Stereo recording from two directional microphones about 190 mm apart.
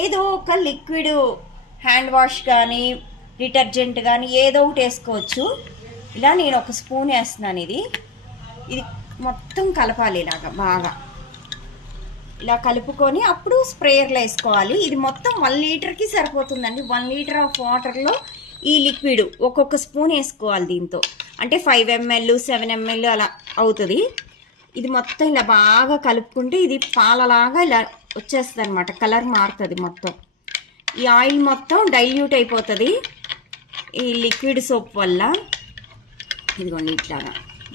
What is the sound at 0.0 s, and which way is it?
A woman's voice, 35° left (ahead or behind).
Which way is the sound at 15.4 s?
60° left (ahead or behind).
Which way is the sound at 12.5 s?
45° left (ahead or behind).